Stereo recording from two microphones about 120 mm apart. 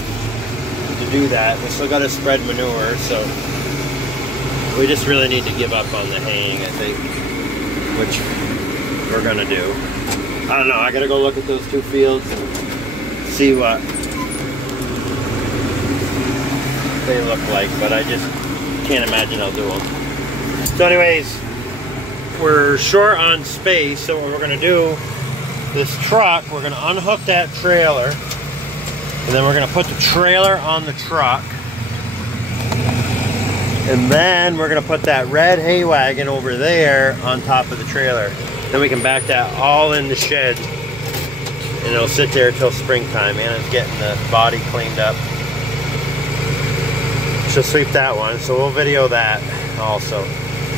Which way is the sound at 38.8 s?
40° right (ahead or behind).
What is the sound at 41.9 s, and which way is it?
Speech, 45° right (ahead or behind).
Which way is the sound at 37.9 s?
20° right (ahead or behind).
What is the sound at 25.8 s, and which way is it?
Speech, 55° right (ahead or behind).